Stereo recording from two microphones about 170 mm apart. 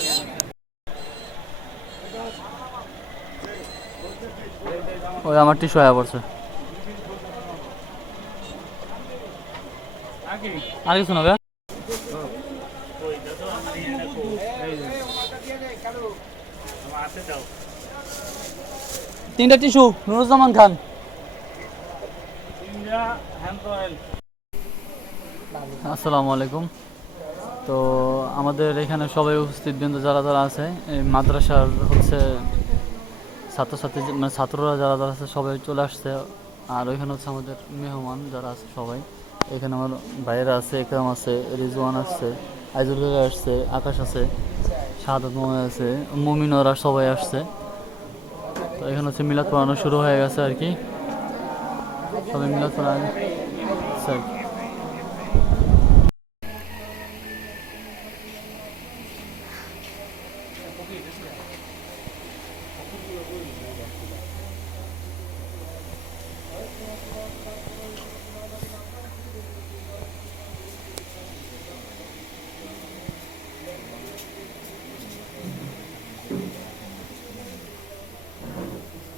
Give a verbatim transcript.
ওই আমার টিস্যু আয়া পড়ছে আর কিছু না তিনটা টিস্যু নুরুজ্জামান খান আসসালামু আলাইকুম। তো আমাদের এখানে সবাই উপস্থিত বৃন্দ যারা যারা আছে এই মাদ্রাসার হচ্ছে ছাত্রছাত্রী মানে ছাত্ররা যারা যারা আছে সবাই চলে আসছে। আর ওইখানে হচ্ছে আমাদের মেহমান যারা আছে সবাই এখানে আমার ভাইয়েরা আছে, একরাম আছে, রিজওয়ান আসছে, আইজুল আসছে, আকাশ আছে, শাহাদাত মোহাম্মদ আছে, মুমিনরা সবাই আসছে। তো এখানে হচ্ছে মিলাদ পড়ানো শুরু হয়ে গেছে আর কি, সবাই মিলাদ পড়ানো স্যার।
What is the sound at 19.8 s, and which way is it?
Speech, 20° right (ahead or behind).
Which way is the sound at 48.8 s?
Centre (ahead or behind).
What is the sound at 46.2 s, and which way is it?
Speech, 5° right (ahead or behind).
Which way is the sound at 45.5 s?
20° right (ahead or behind).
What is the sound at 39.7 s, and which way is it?
Speech, 10° right (ahead or behind).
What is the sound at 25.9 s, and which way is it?
Speech, 5° left (ahead or behind).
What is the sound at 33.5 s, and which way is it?
Speech, centre (ahead or behind).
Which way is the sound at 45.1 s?
5° right (ahead or behind).